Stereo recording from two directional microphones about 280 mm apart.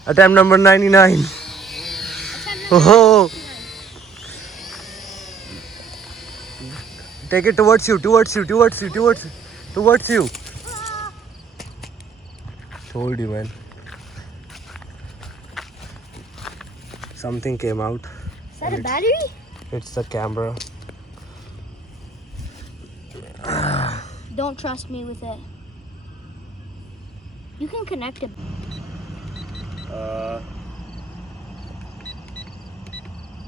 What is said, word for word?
Attempt number ninety-nine. Oh. Take it towards you, towards you, towards you, towards you, towards you. Told you, man. Something came out. Is that a battery? It's the camera. Don't trust me with it. You can connect it. Uh.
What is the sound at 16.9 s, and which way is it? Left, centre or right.
Speech, centre.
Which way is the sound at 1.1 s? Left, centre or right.
Centre.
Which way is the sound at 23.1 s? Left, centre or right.
Left.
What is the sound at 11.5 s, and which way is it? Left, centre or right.
Cricket, centre.